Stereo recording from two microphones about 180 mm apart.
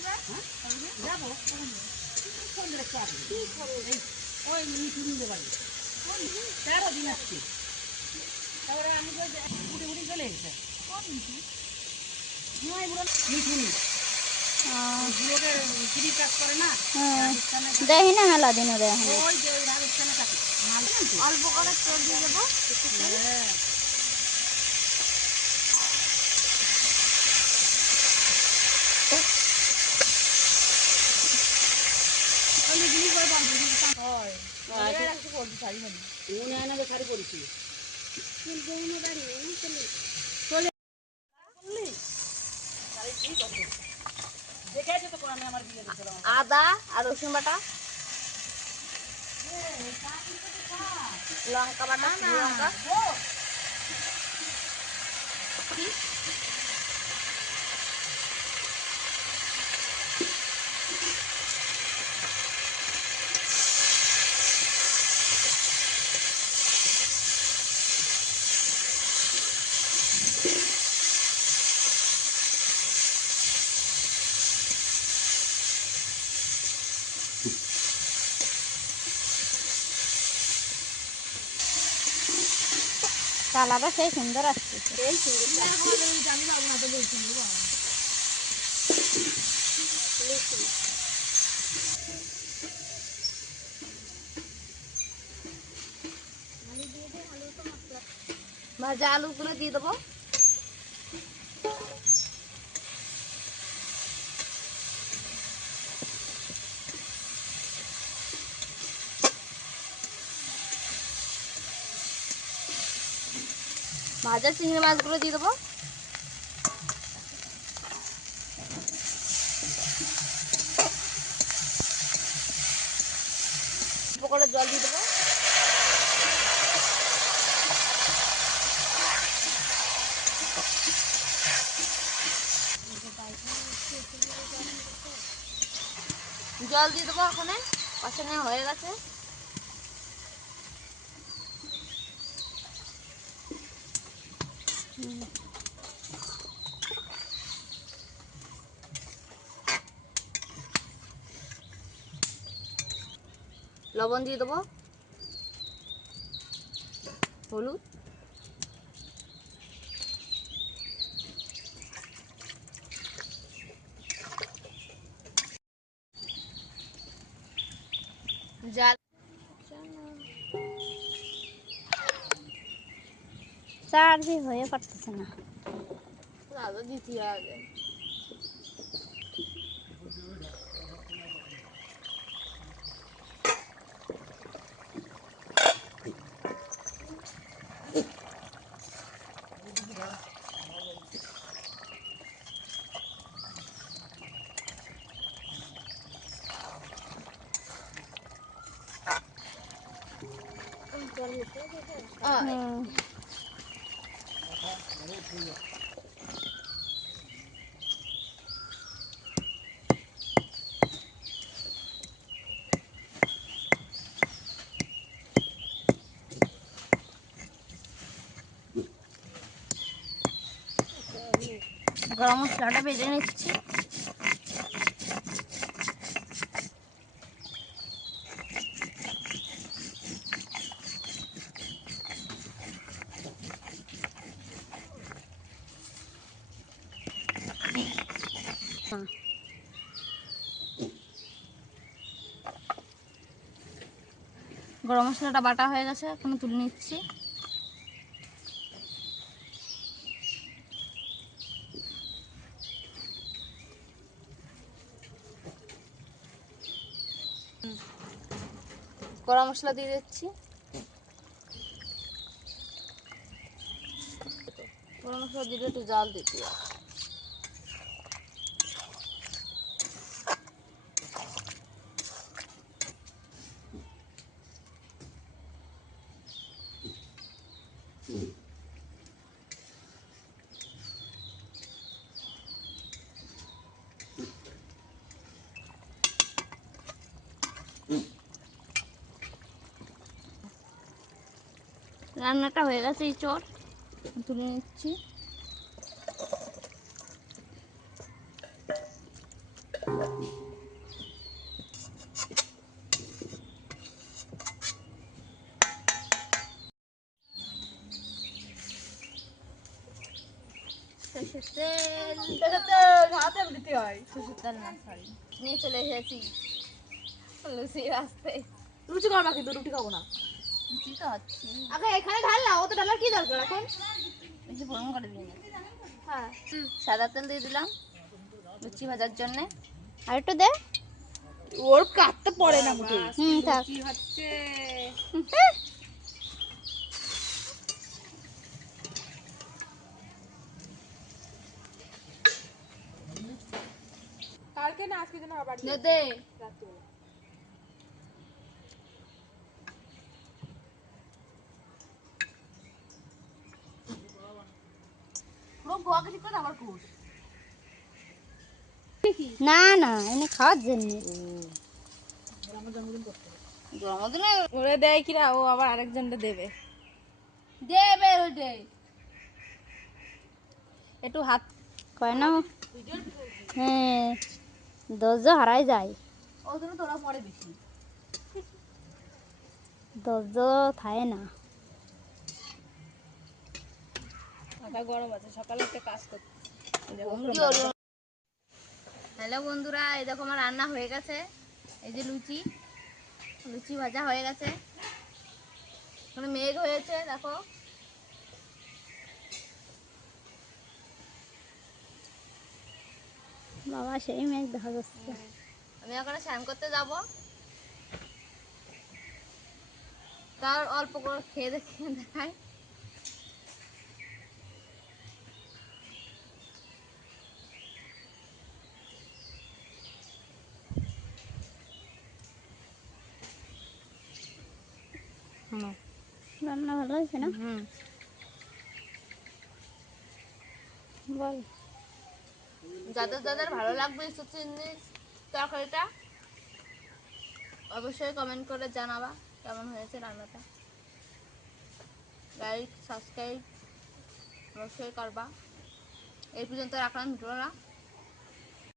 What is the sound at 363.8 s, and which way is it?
Speech, 20° right (ahead or behind).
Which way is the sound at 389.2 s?
Centre (ahead or behind).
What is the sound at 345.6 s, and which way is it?
A woman's voice, 20° left (ahead or behind).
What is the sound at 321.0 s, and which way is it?
Speech, 10° right (ahead or behind).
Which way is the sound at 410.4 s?
Centre (ahead or behind).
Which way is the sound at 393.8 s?
5° left (ahead or behind).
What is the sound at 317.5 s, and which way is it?
Speech, 10° right (ahead or behind).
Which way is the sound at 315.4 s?
10° right (ahead or behind).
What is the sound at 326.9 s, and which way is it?
Speech, 15° right (ahead or behind).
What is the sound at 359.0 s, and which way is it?
A child's voice, 5° left (ahead or behind).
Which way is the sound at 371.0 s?
25° left (ahead or behind).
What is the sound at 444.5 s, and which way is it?
A woman's voice, centre (ahead or behind).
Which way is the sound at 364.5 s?
45° left (ahead or behind).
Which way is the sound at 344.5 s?
20° right (ahead or behind).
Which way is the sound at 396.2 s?
Centre (ahead or behind).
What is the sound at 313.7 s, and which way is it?
A woman's voice, 5° right (ahead or behind).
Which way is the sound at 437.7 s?
Centre (ahead or behind).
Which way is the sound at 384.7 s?
40° left (ahead or behind).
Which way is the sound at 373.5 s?
5° left (ahead or behind).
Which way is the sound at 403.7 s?
5° left (ahead or behind).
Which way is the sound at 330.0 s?
5° left (ahead or behind).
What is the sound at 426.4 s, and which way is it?
A woman's voice, 5° left (ahead or behind).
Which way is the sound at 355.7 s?
15° right (ahead or behind).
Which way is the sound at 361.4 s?
30° right (ahead or behind).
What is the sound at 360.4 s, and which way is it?
A woman's voice, 5° left (ahead or behind).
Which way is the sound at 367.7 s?
Centre (ahead or behind).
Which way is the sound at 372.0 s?
5° left (ahead or behind).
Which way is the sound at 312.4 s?
5° right (ahead or behind).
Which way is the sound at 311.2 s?
15° right (ahead or behind).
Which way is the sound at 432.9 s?
5° left (ahead or behind).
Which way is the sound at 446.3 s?
Centre (ahead or behind).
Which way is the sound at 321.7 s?
10° left (ahead or behind).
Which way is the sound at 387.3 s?
20° right (ahead or behind).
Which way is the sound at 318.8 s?
10° left (ahead or behind).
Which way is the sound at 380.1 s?
5° left (ahead or behind).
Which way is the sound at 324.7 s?
10° right (ahead or behind).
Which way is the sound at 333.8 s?
55° left (ahead or behind).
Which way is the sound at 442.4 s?
Centre (ahead or behind).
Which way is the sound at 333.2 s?
Centre (ahead or behind).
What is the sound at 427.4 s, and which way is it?
A woman's voice, 5° right (ahead or behind).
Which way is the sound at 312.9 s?
10° left (ahead or behind).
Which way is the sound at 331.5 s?
45° right (ahead or behind).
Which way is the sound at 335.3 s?
5° left (ahead or behind).